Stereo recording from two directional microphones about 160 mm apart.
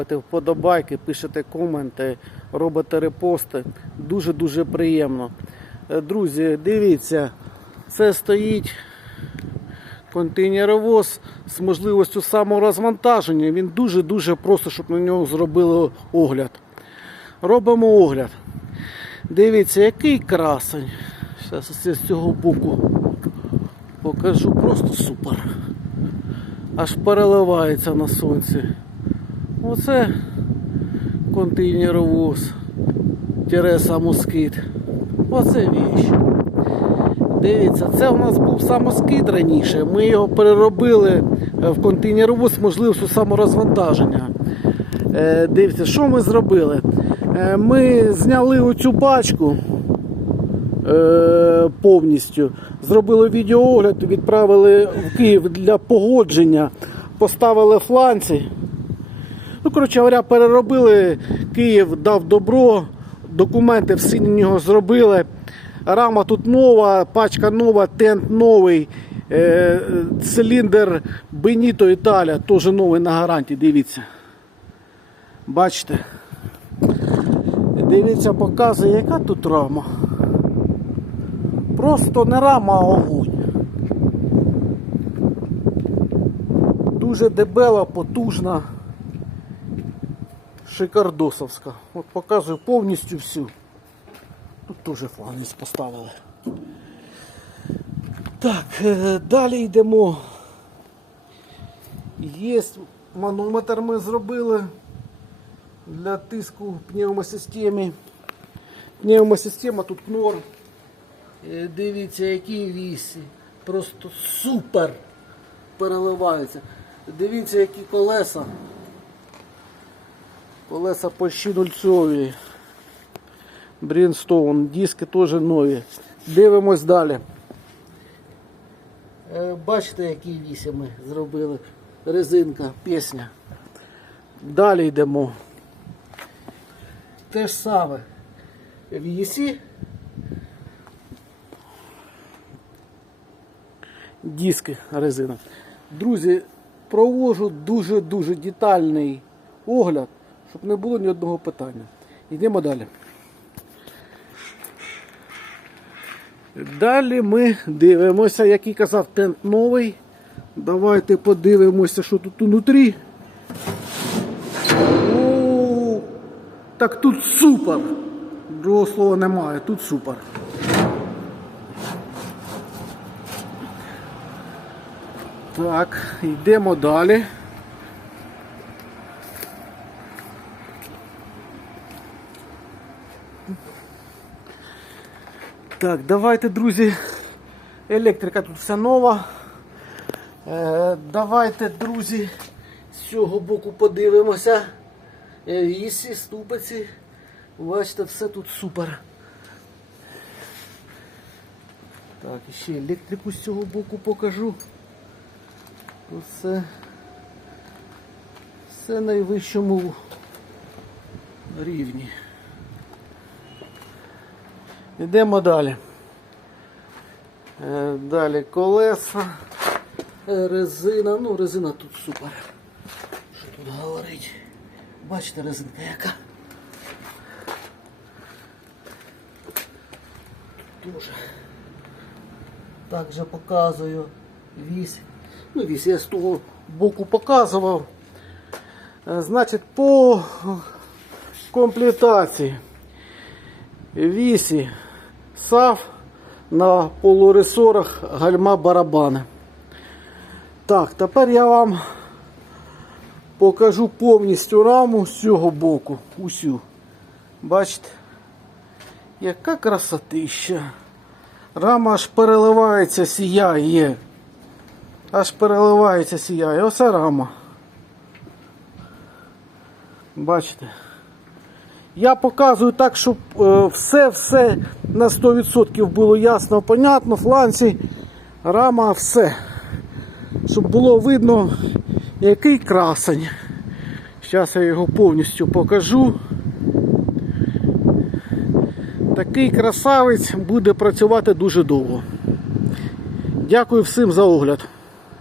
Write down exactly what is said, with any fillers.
Ставите вподобайки, пишете коменти, робите репости. Дуже-дуже приємно. Друзі, дивіться, це стоїть контейнеровоз з можливістю саморозвантаження. Він дуже-дуже просто, щоб на нього зробили огляд. Робимо огляд. Дивіться, який красень. Зараз я з цього боку покажу. Просто супер. Аж переливається на сонці. Оце контейнеровоз. Тереса Москит. Оце віч. Дивіться, це у нас був самоскид раніше. Ми його переробили в контейнеровоз з можливістю саморозвантаження. Дивіться, що ми зробили? Ми зняли оцю бачку повністю, зробили відеоогляд, відправили в Київ для погодження, поставили фланці. Ну, коротше говоря, переробили, Київ дав добро, документи всі на нього зробили. Рама тут нова, пачка нова, тент новий, е, циліндр Беніто Італія, теж новий на гарантії, дивіться. Бачите? Дивіться, показує, яка тут рама. Просто не рама, а огонь. Дуже дебела, потужна, шикардосовська. От показую повністю всю. Тут теж фланець поставили. Так, далі йдемо. Є манометр, ми зробили для тиску в пневмосистемі. Пневмосистема тут норм. Дивіться, які вісі. Просто супер переливаються. Дивіться, які колеса. Колеса почти нульцові. Брінстоун, диски теж нові. Дивимось далі. Бачите, які вісі ми зробили. Резинка, пісня. Далі йдемо. Те ж саме. Вісі. Диски, резина. Друзі, проводжу дуже-дуже детальний огляд, щоб не було ні одного питання. Йдемо далі. Далі ми дивимося, як і казав, тент новий. Давайте подивимося, що тут внутрі. О, так тут супер. Другого слова немає, тут супер. Так, йдемо далі. Так, давайте, друзі, електрика тут вся нова. Е, давайте, друзі, з цього боку подивимося. Вісі, ступиці. Бачите, все тут супер. Так, ще електрику з цього боку покажу. Все, все на найвищому рівні. Йдемо далі. Далі колеса, резина. Ну, резина тут супер. Що тут говорить? Бачите, резинка яка? Тут теж. Так же показую вісь. Ну, вісь я з того боку показував. Значить, по комплектації. Вісі САВ на полуресорах, гальма, барабани. Так, тепер я вам покажу повністю раму з цього боку, усю. Бачите? Яка красотища. Рама аж переливається, сіяє. Аж переливається, сіяє. Оце рама. Бачите? Я показую так, щоб все-все на сто відсотків було ясно, понятно, фланці, рама, все. Щоб було видно, який красень. Зараз я його повністю покажу. Такий красавець буде працювати дуже довго. Дякую всім за огляд.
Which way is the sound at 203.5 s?
30° left (ahead or behind).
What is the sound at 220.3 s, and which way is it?
Speech, 35° left (ahead or behind).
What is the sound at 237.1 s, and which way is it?
Speech, 5° right (ahead or behind).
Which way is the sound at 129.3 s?
45° left (ahead or behind).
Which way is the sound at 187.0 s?
15° right (ahead or behind).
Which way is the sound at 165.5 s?
15° right (ahead or behind).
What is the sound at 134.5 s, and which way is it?
Speech, 5° right (ahead or behind).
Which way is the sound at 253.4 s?
15° right (ahead or behind).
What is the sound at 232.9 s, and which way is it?
Speech, 40° left (ahead or behind).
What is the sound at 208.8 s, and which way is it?
Speech, 30° left (ahead or behind).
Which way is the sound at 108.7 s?
35° right (ahead or behind).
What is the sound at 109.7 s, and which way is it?
Speech, 30° left (ahead or behind).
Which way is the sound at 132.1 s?
40° left (ahead or behind).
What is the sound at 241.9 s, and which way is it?
A man's voice, 15° right (ahead or behind).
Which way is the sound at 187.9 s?
15° right (ahead or behind).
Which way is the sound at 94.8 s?
20° right (ahead or behind).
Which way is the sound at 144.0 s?
10° right (ahead or behind).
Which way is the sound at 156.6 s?
5° right (ahead or behind).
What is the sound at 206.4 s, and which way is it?
Speech, 30° left (ahead or behind).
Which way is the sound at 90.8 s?
15° right (ahead or behind).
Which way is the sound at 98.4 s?
40° right (ahead or behind).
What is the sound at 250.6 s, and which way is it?
Speech, 15° right (ahead or behind).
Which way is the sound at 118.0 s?
35° left (ahead or behind).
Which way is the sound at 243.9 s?
10° right (ahead or behind).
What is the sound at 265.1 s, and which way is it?
Speech, centre (ahead or behind).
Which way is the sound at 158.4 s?
10° right (ahead or behind).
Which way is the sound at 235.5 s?
35° left (ahead or behind).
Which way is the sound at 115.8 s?
40° left (ahead or behind).